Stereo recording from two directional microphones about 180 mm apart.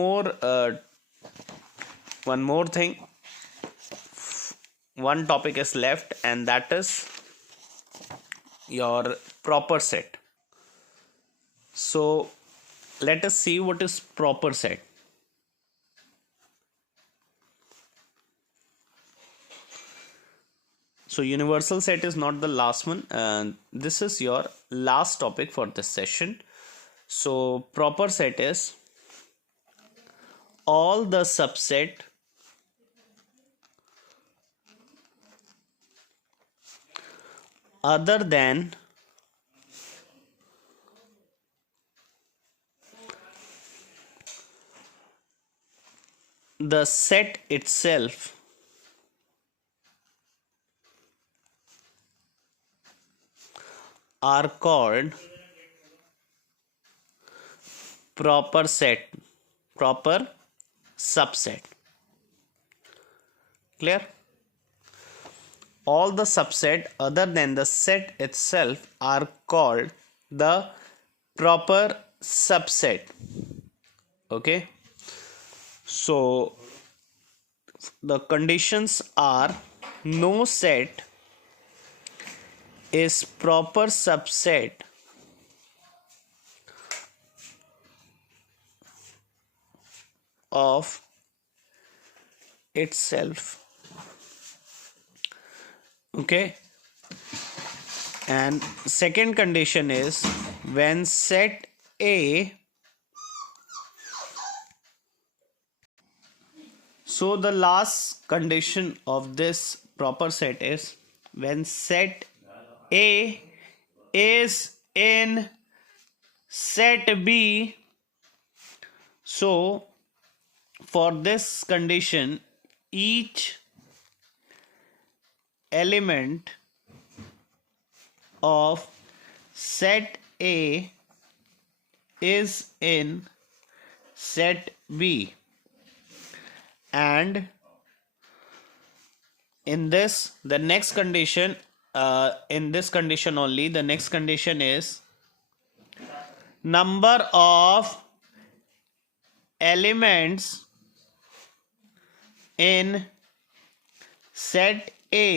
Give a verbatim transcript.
more uh, one more thing, one topic is left, and that is your proper set. So let us see what is proper set. So universal set is not the last one, and this is your last topic for this session. So proper set is all the subset other than the set itself are called proper set, proper subset. Clear? All the subset other than the set itself are called the proper subset. Okay, so the conditions are: no set is proper subset of itself. Okay, and second condition is when set A, so the last condition of this proper set is when set A is in set B. So for this condition, each element of set A is in set B, and in this the next condition uh, in this condition only the next condition is number of elements in set A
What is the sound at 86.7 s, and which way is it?
Dog, 50° left (ahead or behind).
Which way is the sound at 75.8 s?
35° left (ahead or behind).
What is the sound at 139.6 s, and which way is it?
Speech, 45° left (ahead or behind).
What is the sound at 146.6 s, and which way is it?
Speech, 50° left (ahead or behind).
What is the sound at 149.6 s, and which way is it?
Speech, 45° left (ahead or behind).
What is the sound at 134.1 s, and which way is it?
Speech, 50° left (ahead or behind).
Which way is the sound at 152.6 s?
50° left (ahead or behind).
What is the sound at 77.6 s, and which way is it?
Speech, 50° left (ahead or behind).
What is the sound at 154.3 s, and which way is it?
Speech, 50° left (ahead or behind).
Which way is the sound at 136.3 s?
50° left (ahead or behind).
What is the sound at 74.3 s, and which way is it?
Speech, 25° left (ahead or behind).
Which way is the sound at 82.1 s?
40° left (ahead or behind).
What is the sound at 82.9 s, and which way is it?
Speech, 45° left (ahead or behind).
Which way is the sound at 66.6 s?
20° left (ahead or behind).